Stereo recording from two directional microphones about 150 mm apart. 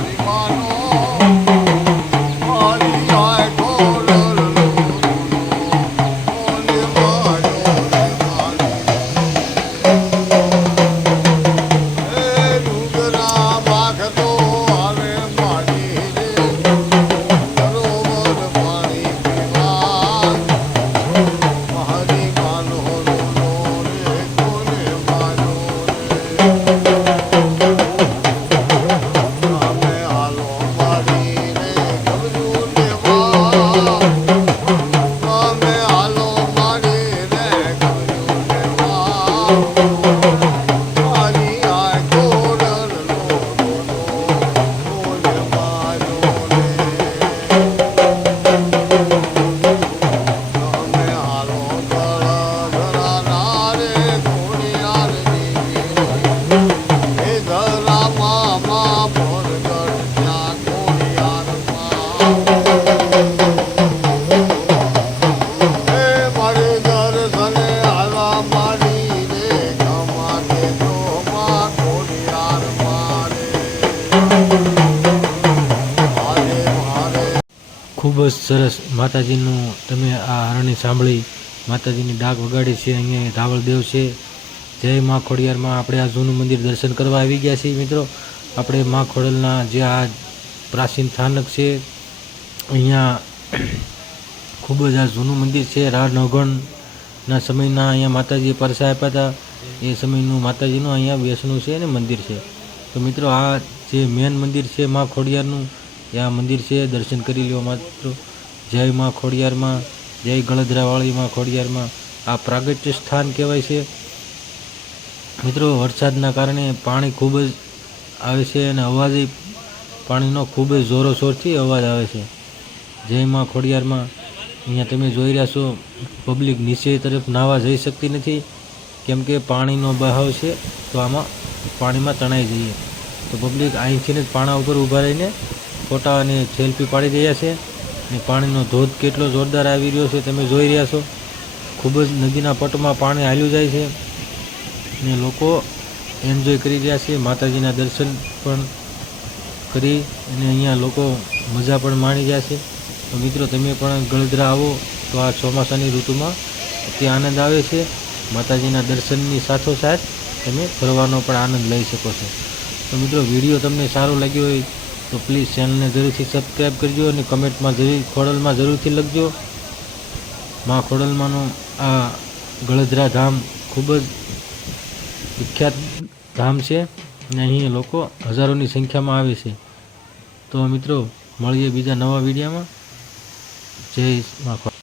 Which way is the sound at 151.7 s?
20° left (ahead or behind).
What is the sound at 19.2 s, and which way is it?
Music, centre (ahead or behind).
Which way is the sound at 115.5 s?
20° left (ahead or behind).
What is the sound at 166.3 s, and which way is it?
Speech, 20° left (ahead or behind).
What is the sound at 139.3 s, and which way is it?
Speech, 15° left (ahead or behind).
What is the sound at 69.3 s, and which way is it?
Music, 5° right (ahead or behind).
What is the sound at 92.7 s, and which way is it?
Speech, 20° left (ahead or behind).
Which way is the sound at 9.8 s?
Centre (ahead or behind).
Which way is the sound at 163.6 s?
20° left (ahead or behind).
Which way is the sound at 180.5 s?
20° left (ahead or behind).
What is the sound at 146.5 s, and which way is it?
Speech, 20° left (ahead or behind).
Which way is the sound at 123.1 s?
15° left (ahead or behind).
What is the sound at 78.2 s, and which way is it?
Speech, 30° left (ahead or behind).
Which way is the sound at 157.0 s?
20° left (ahead or behind).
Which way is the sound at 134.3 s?
20° left (ahead or behind).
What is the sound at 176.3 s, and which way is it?
Speech, 20° left (ahead or behind).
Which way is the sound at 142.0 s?
20° left (ahead or behind).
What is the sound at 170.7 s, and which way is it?
Speech, 25° left (ahead or behind).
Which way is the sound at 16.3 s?
Centre (ahead or behind).